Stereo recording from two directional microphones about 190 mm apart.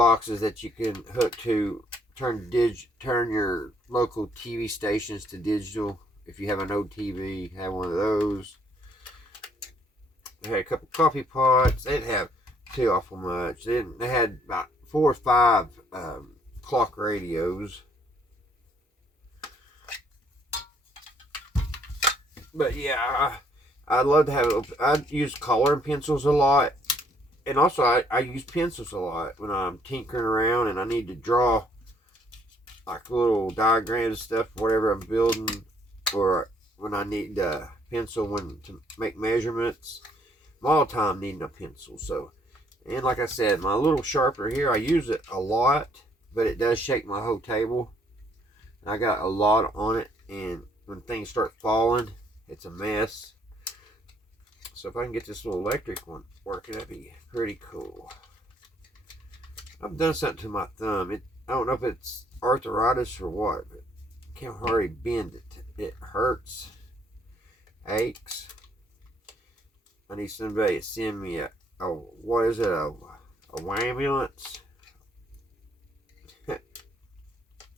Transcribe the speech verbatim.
boxes that you can hook to turn dig turn your local T V stations to digital. If you have an old T V, have one of those. They had a couple coffee pots. They didn't have too awful much. They, didn't, they had about four or five um, clock radios. But yeah, I, I'd love to have. I use coloring pencils a lot, and also I, I use pencils a lot when I'm tinkering around and I need to draw like little diagrams and stuff, whatever I'm building, or when I need a pencil when to make measurements. I'm all the time needing a pencil. So, and like I said, my little sharpener here, I use it a lot, but it does shake my whole table. I got a lot on it, and when things start falling, it's a mess. So if I can get this little electric one working, that'd be pretty cool. I've done something to my thumb. It, I don't know if it's arthritis or what, but I can't hardly bend it. It hurts, aches. I need somebody to send me a, a what is it, a, a ambulance?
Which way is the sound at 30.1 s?
20° left (ahead or behind).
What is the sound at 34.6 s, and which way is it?
Speech, 20° left (ahead or behind).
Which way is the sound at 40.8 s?
20° left (ahead or behind).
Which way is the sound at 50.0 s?
5° left (ahead or behind).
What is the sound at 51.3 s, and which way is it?
Speech, 20° left (ahead or behind).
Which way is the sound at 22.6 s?
5° left (ahead or behind).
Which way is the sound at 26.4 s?
15° left (ahead or behind).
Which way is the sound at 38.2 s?
20° left (ahead or behind).